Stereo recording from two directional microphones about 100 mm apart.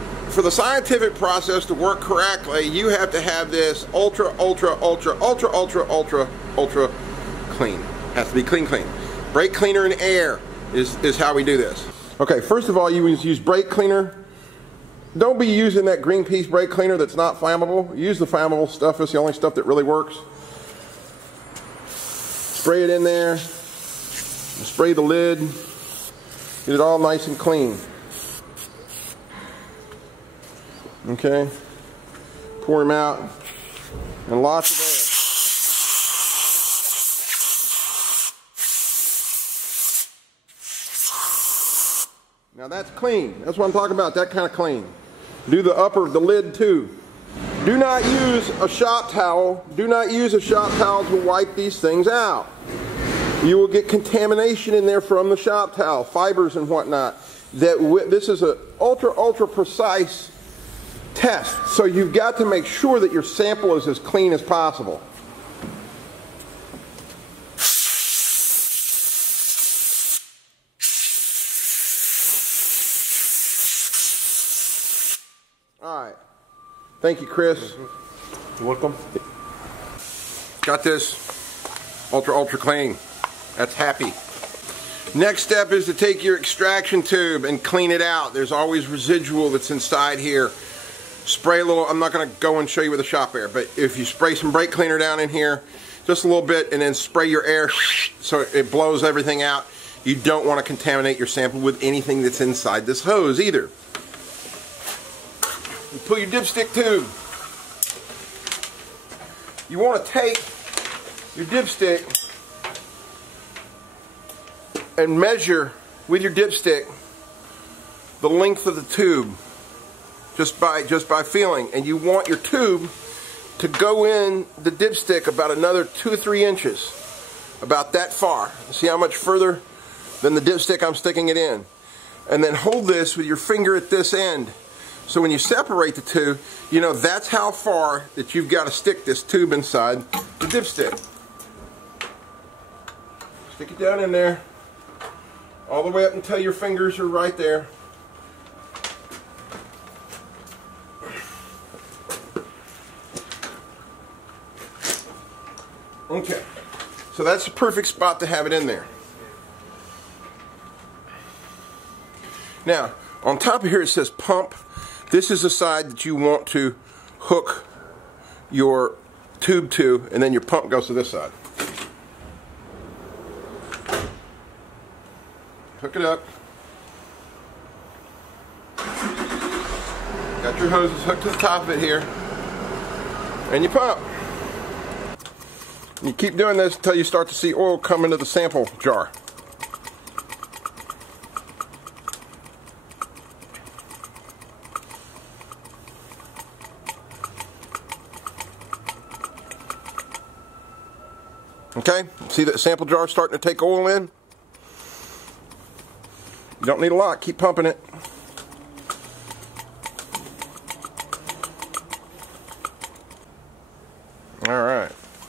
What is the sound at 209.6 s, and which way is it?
Tick-tock, centre (ahead or behind).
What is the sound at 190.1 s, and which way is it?
Stir, 5° left (ahead or behind).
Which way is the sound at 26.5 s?
15° right (ahead or behind).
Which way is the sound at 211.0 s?
5° right (ahead or behind).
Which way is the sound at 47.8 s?
15° right (ahead or behind).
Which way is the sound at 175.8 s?
10° right (ahead or behind).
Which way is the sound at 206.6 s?
25° right (ahead or behind).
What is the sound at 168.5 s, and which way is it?
A man's voice, 20° right (ahead or behind).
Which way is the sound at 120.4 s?
20° right (ahead or behind).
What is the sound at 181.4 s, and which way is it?
A man's voice, 15° right (ahead or behind).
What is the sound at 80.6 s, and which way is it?
Speech, 15° right (ahead or behind).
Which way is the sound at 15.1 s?
10° right (ahead or behind).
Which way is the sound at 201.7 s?
25° right (ahead or behind).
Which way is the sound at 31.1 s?
10° right (ahead or behind).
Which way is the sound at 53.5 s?
15° right (ahead or behind).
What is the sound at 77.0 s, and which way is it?
Speech, 15° right (ahead or behind).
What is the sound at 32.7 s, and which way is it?
A man's voice, 10° right (ahead or behind).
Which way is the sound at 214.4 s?
20° right (ahead or behind).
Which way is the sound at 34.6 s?
Centre (ahead or behind).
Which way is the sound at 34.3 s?
15° right (ahead or behind).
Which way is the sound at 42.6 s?
10° right (ahead or behind).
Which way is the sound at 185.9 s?
25° right (ahead or behind).